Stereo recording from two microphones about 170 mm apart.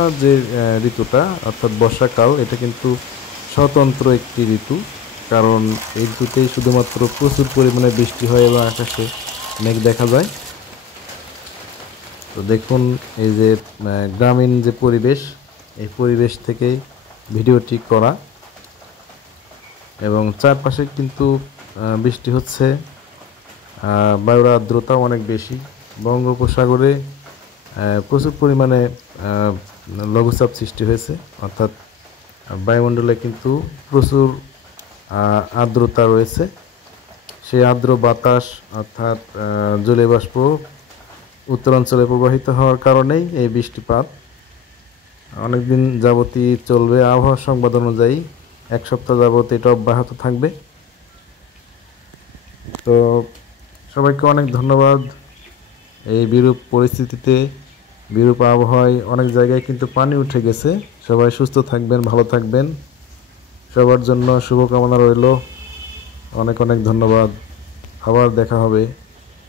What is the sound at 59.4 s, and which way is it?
Speech, 60° left (ahead or behind).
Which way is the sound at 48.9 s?
65° left (ahead or behind).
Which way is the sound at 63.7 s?
90° left.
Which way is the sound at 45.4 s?
30° left (ahead or behind).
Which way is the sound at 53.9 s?
70° left (ahead or behind).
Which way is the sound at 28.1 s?
70° left (ahead or behind).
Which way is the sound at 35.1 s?
65° left (ahead or behind).